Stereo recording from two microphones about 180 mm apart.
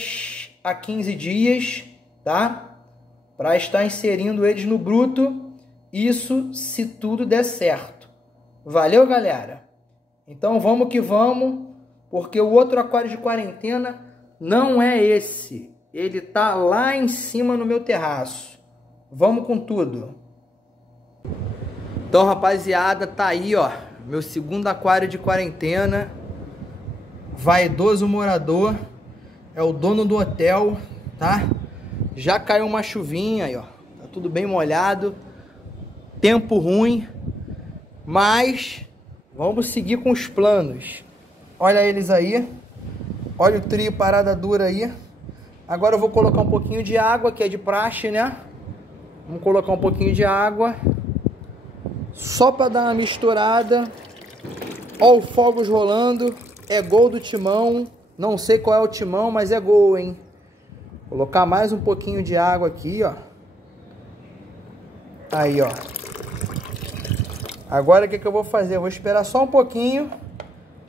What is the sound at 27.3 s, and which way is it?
Speech, centre (ahead or behind).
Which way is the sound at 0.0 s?
5° left (ahead or behind).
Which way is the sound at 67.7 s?
10° right (ahead or behind).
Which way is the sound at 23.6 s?
Centre (ahead or behind).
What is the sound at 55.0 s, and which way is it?
A man's voice, 25° right (ahead or behind).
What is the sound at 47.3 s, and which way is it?
A man's voice, 10° right (ahead or behind).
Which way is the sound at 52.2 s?
20° right (ahead or behind).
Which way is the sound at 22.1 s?
Centre (ahead or behind).